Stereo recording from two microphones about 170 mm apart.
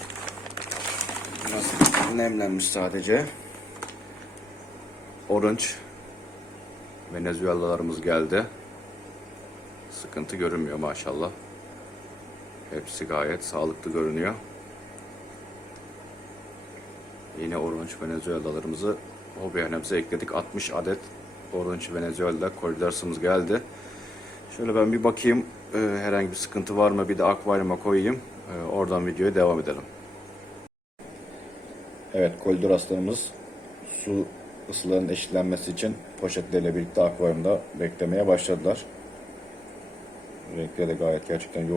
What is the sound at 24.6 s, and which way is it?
Speech, 10° left (ahead or behind).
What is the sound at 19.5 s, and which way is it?
Speech, 15° left (ahead or behind).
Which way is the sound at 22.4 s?
Centre (ahead or behind).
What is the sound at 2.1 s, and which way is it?
Speech, 15° left (ahead or behind).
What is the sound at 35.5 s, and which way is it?
Speech, 5° right (ahead or behind).